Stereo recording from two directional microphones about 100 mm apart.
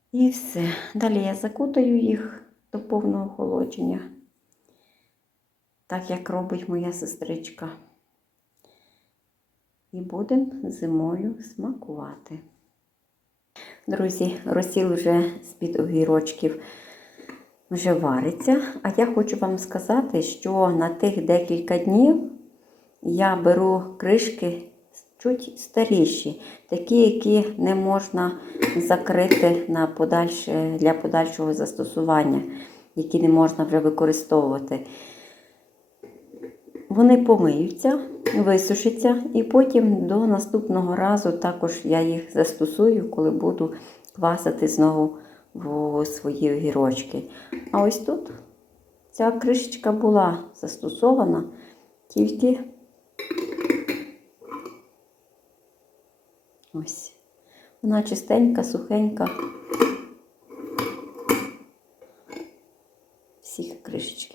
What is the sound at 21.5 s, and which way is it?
A woman's voice, 15° left (ahead or behind).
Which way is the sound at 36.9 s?
15° left (ahead or behind).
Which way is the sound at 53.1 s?
20° left (ahead or behind).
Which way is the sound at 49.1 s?
25° left (ahead or behind).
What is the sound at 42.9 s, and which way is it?
Speech, 25° left (ahead or behind).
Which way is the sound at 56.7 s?
20° left (ahead or behind).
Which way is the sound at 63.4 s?
35° left (ahead or behind).